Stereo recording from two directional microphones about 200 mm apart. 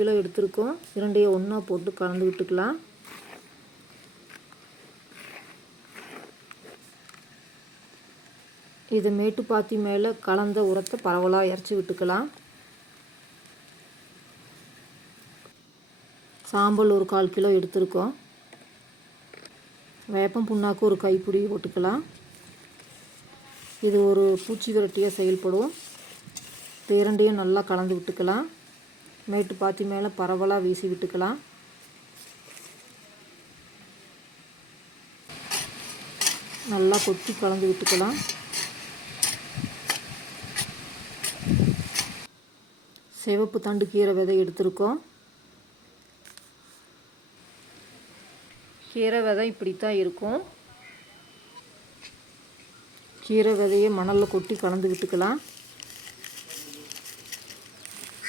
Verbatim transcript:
Kilo எடுத்துருக்கோம். இரண்டையும் ஒன்றா போட்டு கலந்து விட்டுக்கலாம். இதை மேட்டுப்பாத்தி மேலே கலந்த உரத்தை பரவலாக இறச்சி விட்டுக்கலாம். சாம்பல் ஒரு கால் கிலோ எடுத்துருக்கோம். வேப்பம் புண்ணாக்கு ஒரு கைப்பிடி போட்டுக்கலாம். இது ஒரு பூச்சி விரட்டியாக செயல்படும். இரண்டையும் நல்லா கலந்து விட்டுக்கலாம். மேட்டுப்பாத்தி மேலே பரவலாக வீசி விட்டுக்கலாம். நல்லா கொத்தி கலந்து விட்டுக்கலாம். சிவப்பு தண்டு கீரை விதை எடுத்துருக்கோம். கீரை விதை இப்படித்தான் இருக்கும். கீரை விதையை மணலில் கொட்டி கலந்து விட்டுக்கலாம்.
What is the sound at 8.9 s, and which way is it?
Speech, 15° right (ahead or behind).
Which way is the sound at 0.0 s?
10° right (ahead or behind).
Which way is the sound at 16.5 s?
15° right (ahead or behind).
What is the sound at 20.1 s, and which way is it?
Speech, 15° right (ahead or behind).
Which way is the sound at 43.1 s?
15° right (ahead or behind).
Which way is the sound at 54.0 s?
15° right (ahead or behind).